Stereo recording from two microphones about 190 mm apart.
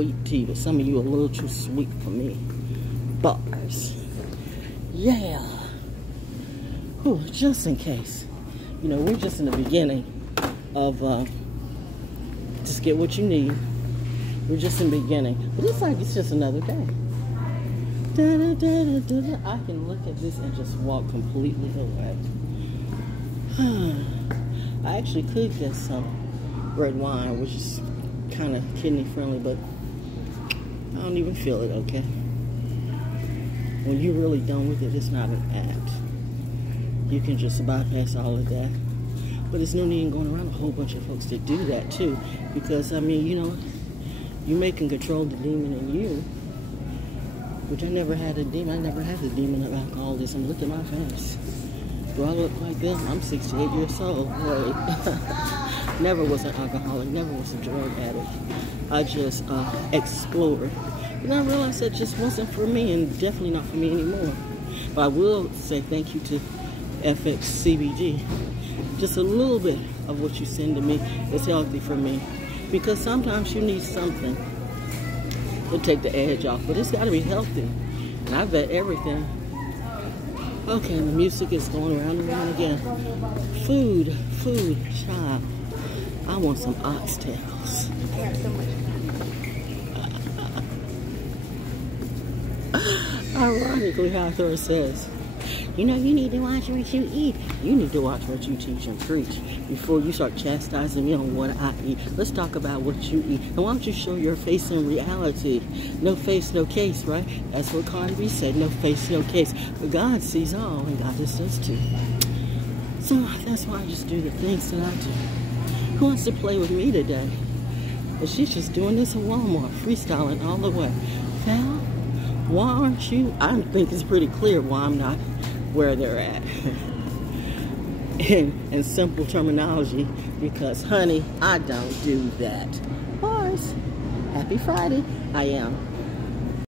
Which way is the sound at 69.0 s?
35° right (ahead or behind).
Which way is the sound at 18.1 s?
40° right (ahead or behind).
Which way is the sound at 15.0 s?
30° right (ahead or behind).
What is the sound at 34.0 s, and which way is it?
Speech, 40° right (ahead or behind).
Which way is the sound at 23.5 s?
40° right (ahead or behind).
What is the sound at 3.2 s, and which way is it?
A woman's voice, 20° right (ahead or behind).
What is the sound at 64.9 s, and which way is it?
Speech, 30° right (ahead or behind).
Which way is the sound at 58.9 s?
30° right (ahead or behind).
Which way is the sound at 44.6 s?
40° right (ahead or behind).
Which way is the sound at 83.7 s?
35° right (ahead or behind).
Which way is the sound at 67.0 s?
35° right (ahead or behind).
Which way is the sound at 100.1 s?
35° right (ahead or behind).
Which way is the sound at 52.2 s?
30° right (ahead or behind).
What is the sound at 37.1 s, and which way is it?
Speech, 40° right (ahead or behind).